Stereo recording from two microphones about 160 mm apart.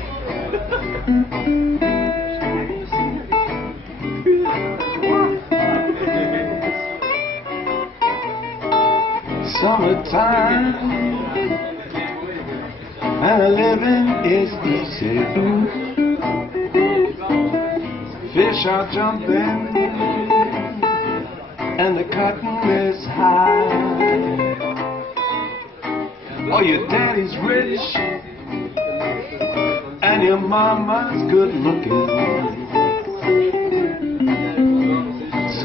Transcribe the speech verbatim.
Summertime and the living is easy. Fish are jumping and the cotton is high. Oh, your daddy's rich and your mama's good looking.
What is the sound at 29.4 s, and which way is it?
Music, 20° left (ahead or behind).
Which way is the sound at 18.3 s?
20° left (ahead or behind).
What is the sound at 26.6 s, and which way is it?
Music, 20° left (ahead or behind).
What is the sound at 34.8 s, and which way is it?
Music, centre (ahead or behind).